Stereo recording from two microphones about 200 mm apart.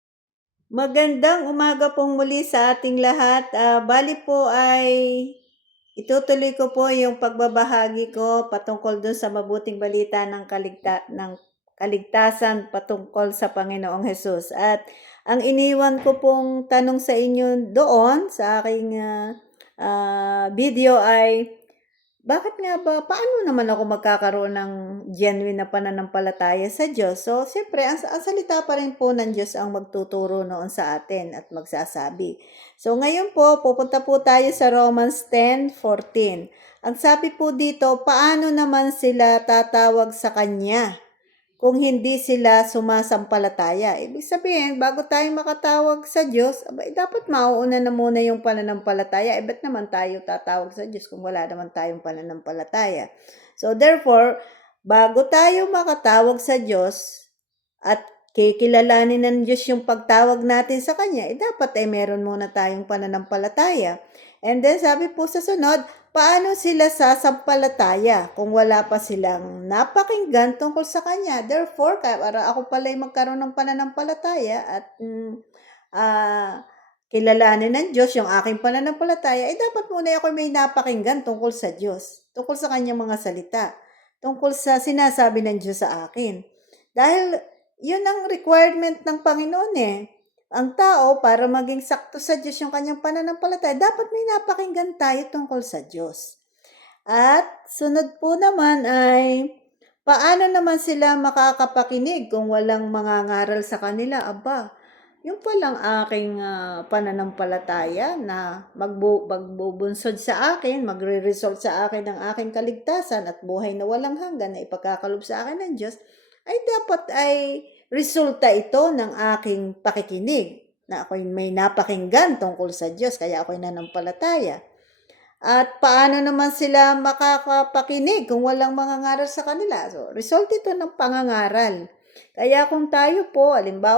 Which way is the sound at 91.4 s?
15° left (ahead or behind).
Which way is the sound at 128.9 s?
15° left (ahead or behind).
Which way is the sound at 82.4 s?
15° left (ahead or behind).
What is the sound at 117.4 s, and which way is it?
A woman's voice, 15° left (ahead or behind).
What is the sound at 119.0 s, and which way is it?
Speech, 15° left (ahead or behind).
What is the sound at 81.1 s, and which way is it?
Speech, 65° left (ahead or behind).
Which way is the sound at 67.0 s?
15° left (ahead or behind).